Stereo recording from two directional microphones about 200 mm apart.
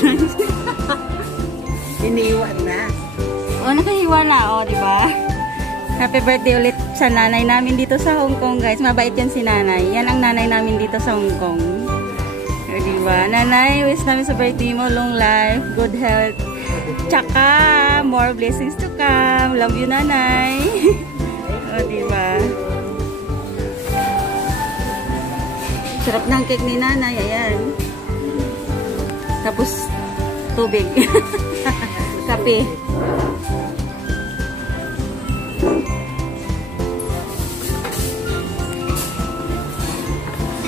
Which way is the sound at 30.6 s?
10° right (ahead or behind).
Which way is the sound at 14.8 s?
40° right (ahead or behind).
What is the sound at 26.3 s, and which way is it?
Speech, 20° right (ahead or behind).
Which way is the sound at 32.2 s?
20° right (ahead or behind).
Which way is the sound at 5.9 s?
45° right (ahead or behind).